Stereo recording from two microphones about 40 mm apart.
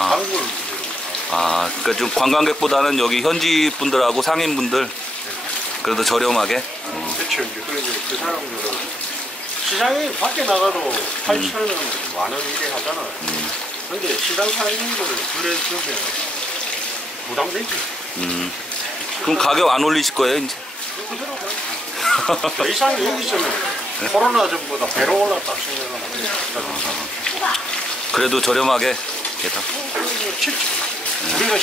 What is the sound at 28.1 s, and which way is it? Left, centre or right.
Speech, centre.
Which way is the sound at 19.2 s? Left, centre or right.
Centre.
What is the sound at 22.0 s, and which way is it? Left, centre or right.
Speech, centre.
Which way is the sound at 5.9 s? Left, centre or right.
Centre.